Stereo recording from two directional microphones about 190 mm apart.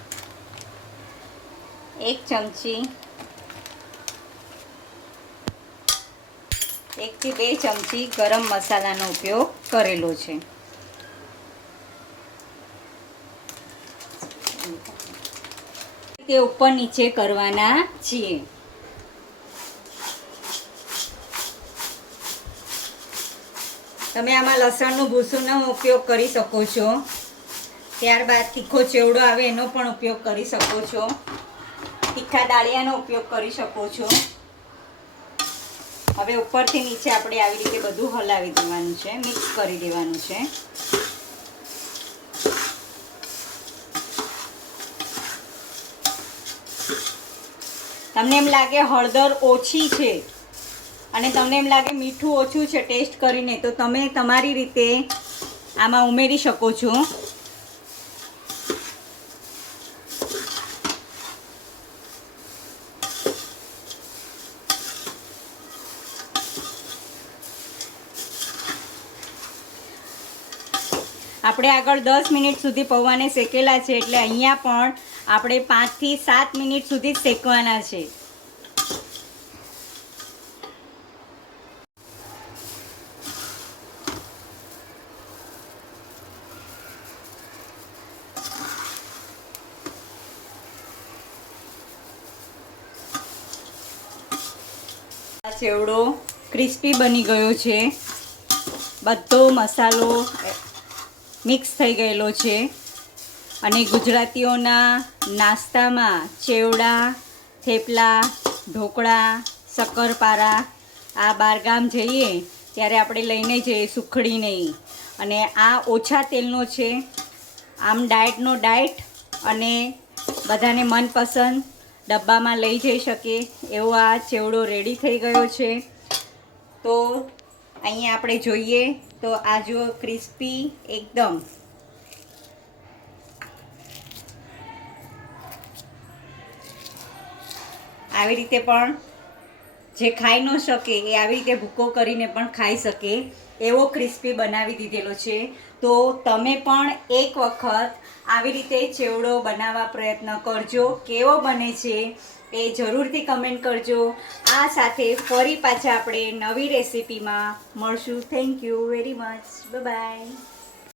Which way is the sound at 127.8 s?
40° left (ahead or behind).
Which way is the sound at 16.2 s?
25° left (ahead or behind).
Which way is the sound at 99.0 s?
30° left (ahead or behind).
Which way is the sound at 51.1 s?
40° left (ahead or behind).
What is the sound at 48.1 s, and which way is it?
Speech, 35° left (ahead or behind).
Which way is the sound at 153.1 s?
20° left (ahead or behind).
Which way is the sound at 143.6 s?
15° left (ahead or behind).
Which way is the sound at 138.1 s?
50° left (ahead or behind).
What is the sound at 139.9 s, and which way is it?
A woman's voice, 50° left (ahead or behind).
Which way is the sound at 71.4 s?
30° left (ahead or behind).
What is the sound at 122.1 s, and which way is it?
Speech, 25° left (ahead or behind).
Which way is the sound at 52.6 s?
25° left (ahead or behind).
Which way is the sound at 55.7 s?
30° left (ahead or behind).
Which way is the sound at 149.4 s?
15° left (ahead or behind).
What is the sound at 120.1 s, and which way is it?
Stir, 20° left (ahead or behind).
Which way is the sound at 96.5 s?
25° left (ahead or behind).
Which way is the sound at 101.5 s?
25° left (ahead or behind).